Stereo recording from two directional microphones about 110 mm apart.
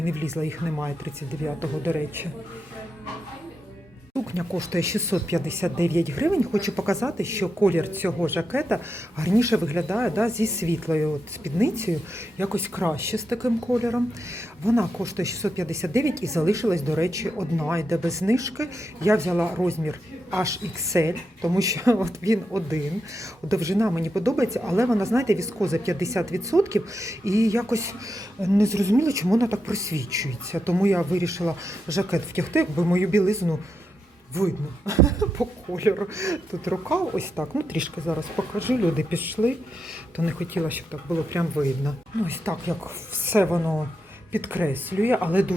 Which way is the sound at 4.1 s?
25° right (ahead or behind).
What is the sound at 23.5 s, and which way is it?
Speech, 30° right (ahead or behind).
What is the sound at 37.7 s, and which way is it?
Speech, 10° right (ahead or behind).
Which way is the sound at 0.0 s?
20° right (ahead or behind).